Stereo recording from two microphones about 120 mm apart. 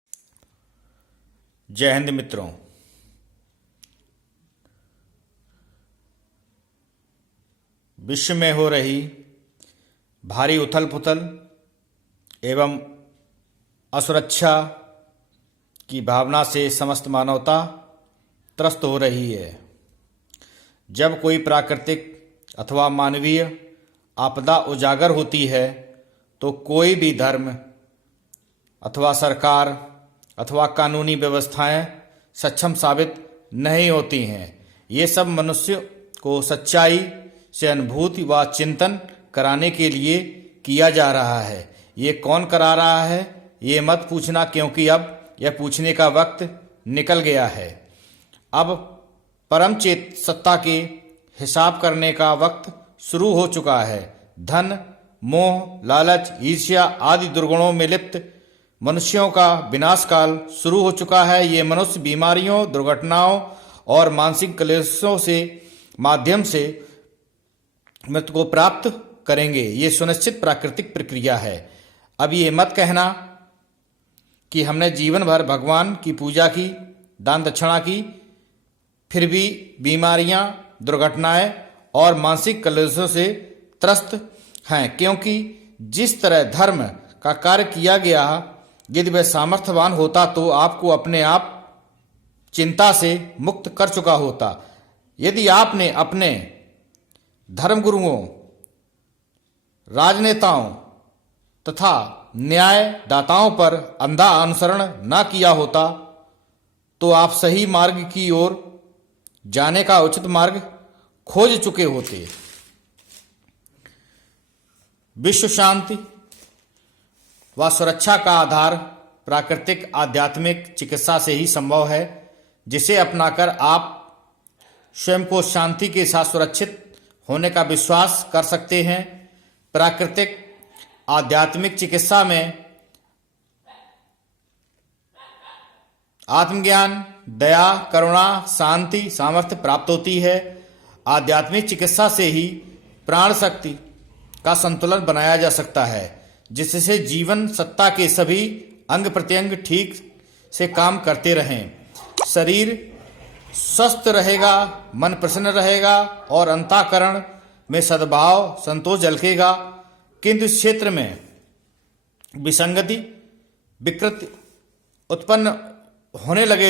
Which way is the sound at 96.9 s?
30° right (ahead or behind).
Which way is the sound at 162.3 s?
30° right (ahead or behind).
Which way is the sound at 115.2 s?
35° right (ahead or behind).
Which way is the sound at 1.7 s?
15° right (ahead or behind).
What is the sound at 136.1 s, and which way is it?
A man's voice, 30° right (ahead or behind).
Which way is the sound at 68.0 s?
25° right (ahead or behind).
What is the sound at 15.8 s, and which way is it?
A man's voice, 25° right (ahead or behind).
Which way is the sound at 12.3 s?
20° right (ahead or behind).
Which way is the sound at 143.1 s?
30° right (ahead or behind).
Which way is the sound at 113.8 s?
30° right (ahead or behind).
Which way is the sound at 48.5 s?
25° right (ahead or behind).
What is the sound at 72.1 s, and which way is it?
A man's voice, 25° right (ahead or behind).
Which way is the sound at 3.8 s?
20° right (ahead or behind).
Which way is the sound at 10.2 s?
20° right (ahead or behind).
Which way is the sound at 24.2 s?
25° right (ahead or behind).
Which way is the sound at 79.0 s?
30° right (ahead or behind).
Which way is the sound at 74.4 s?
25° right (ahead or behind).